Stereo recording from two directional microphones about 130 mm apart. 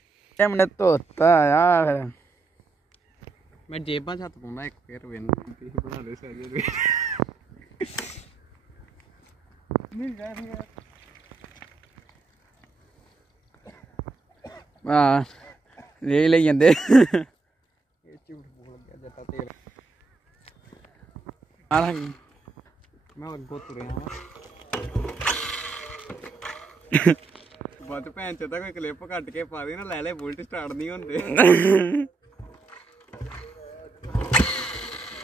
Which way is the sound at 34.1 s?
10° left (ahead or behind).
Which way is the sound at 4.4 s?
20° left (ahead or behind).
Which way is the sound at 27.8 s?
15° left (ahead or behind).